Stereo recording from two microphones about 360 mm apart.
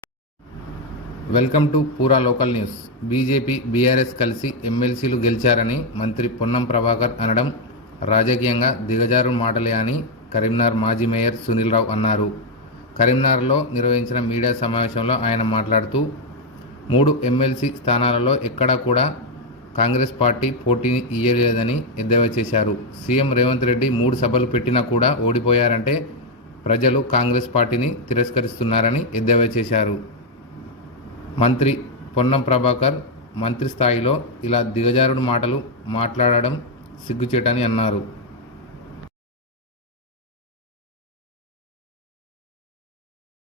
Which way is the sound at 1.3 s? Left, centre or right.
Centre.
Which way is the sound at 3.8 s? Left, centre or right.
Left.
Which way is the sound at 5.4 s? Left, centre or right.
Centre.